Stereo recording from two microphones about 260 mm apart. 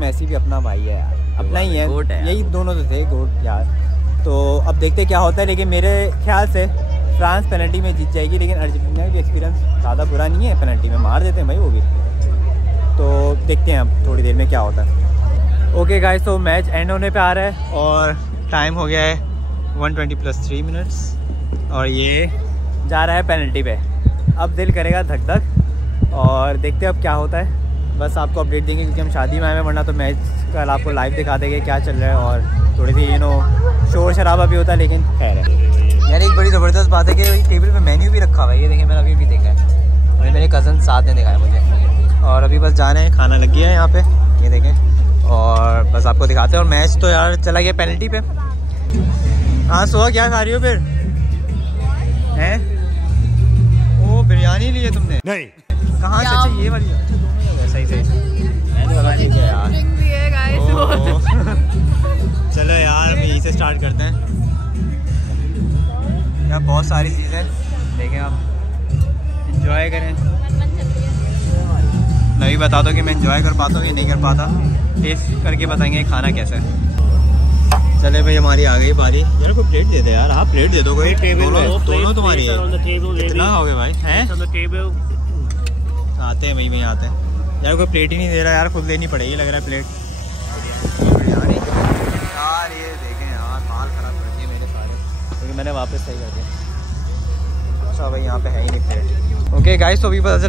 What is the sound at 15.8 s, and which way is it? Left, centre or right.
Speech, centre.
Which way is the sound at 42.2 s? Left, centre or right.
Centre.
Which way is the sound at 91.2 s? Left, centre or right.
Centre.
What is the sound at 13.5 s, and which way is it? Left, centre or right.
Speech, centre.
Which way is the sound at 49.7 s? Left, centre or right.
Centre.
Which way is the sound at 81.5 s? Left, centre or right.
Centre.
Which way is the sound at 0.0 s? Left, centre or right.
Centre.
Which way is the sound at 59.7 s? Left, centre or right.
Centre.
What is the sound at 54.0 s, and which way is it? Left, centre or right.
Speech, centre.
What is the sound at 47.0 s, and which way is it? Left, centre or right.
Speech, centre.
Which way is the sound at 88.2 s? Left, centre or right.
Left.